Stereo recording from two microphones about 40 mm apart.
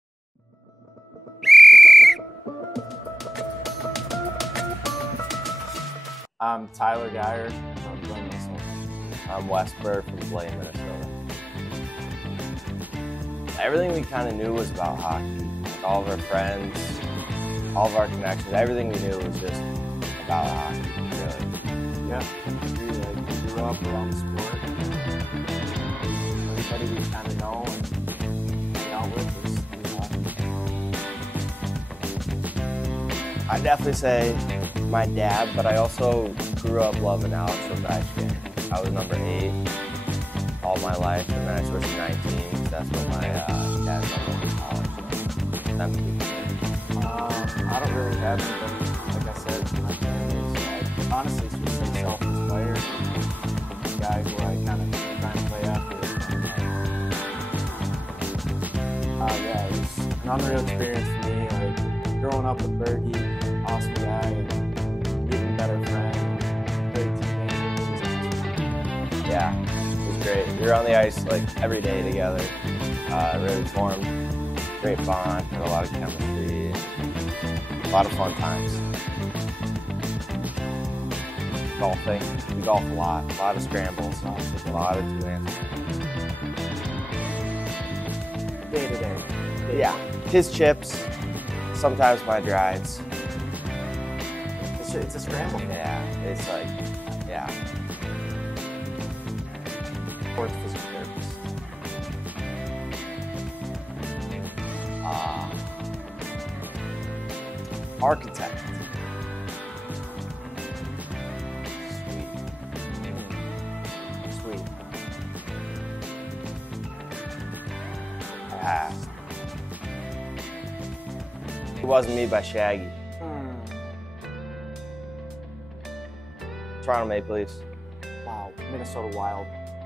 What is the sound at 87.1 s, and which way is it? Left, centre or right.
Music, right.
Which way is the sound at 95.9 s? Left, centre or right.
Centre.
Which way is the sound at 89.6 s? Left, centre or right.
Centre.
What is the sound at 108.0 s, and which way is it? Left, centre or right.
Speech, centre.